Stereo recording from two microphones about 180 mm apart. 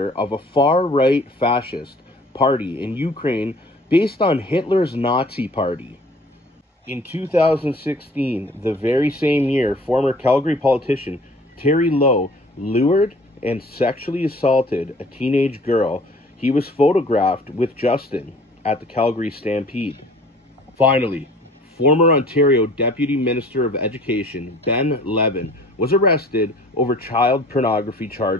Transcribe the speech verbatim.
of a far-right fascist party in Ukraine based on Hitler's Nazi Party. In two thousand sixteen, the very same year, former Calgary politician Terry Lowe lured and sexually assaulted a teenage girl. He was photographed with Justin at the Calgary Stampede. Finally, former Ontario Deputy Minister of Education Ben Levin was arrested over child pornography charges.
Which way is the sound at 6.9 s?
10° right (ahead or behind).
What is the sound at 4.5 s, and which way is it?
Speech, 30° left (ahead or behind).